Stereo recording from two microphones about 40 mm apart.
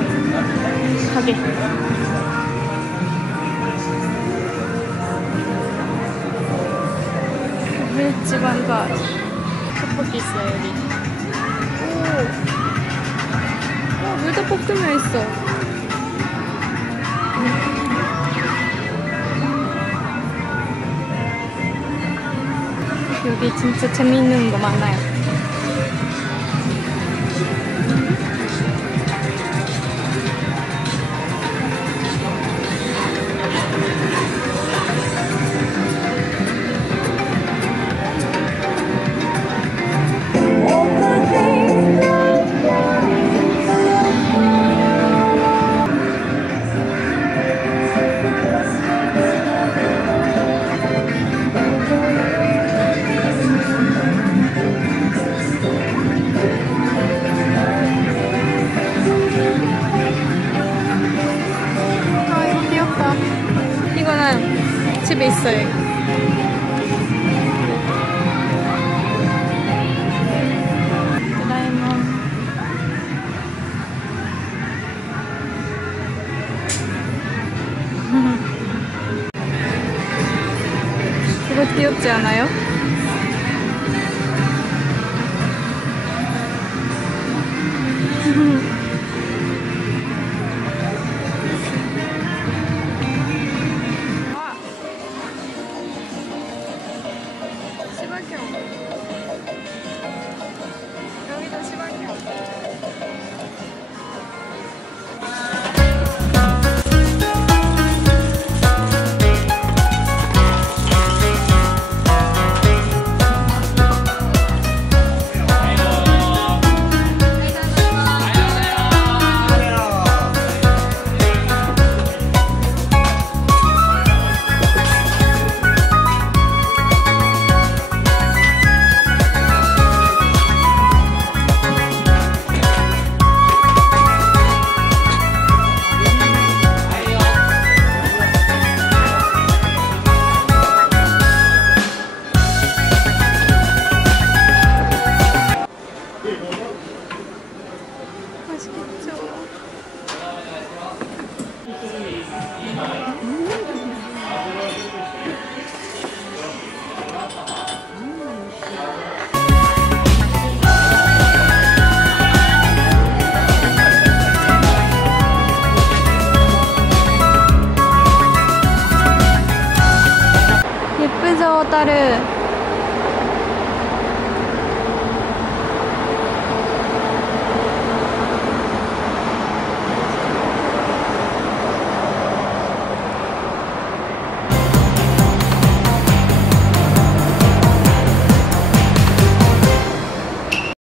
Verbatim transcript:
Okay. 벤츠반가 떡볶이 있어요, 여기. 오, 오, 물떡볶이면 있어. 여기 진짜 재밌는 거 많아요. 집에 있어요. 도라에몽. 이거 귀엽지 않아요? 여기도 시발견. 예쁘죠, 딸을.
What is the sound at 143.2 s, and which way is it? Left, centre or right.
Music, centre.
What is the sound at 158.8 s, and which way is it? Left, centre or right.
Music, centre.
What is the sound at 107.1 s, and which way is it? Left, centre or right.
Music, centre.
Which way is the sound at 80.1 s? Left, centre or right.
Right.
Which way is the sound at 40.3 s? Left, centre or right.
Centre.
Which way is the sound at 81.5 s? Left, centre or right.
Centre.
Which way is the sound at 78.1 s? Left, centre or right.
Centre.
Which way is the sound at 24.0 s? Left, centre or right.
Centre.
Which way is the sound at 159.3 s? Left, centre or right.
Centre.